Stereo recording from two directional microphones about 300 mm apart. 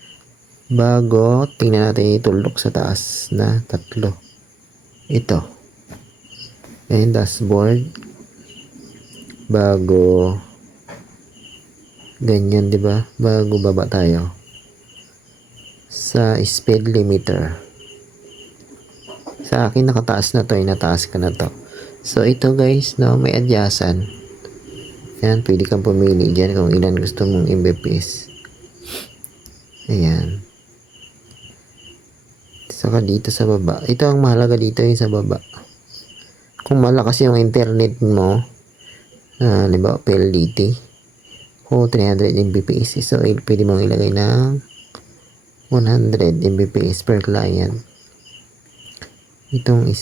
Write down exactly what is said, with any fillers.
bago tingnan natin ituldok sa taas na tatlo. Ito. Ayan, dashboard. Bago ganyan, di ba? Bago baba tayo sa speed limiter. Sa akin nakataas na to, ay nataas ka na to. So ito guys, no, may adjacent. Ayan, pwede kang pumili dyan kung ilan gusto mong M B P S. Ayan. Saka dito sa baba. Ito ang mahalaga dito, yung sa baba. Kung malakas yung internet mo, uh, diba, P L D T, o three hundred M B P S, so pwede mong ilagay ng one hundred M B P S per client. Itong isa.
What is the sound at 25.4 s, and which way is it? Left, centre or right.
Speech, centre.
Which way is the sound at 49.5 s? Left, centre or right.
Centre.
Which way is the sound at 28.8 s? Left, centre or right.
Centre.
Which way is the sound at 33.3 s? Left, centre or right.
Centre.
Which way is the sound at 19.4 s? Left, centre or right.
Centre.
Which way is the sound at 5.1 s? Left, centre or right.
Centre.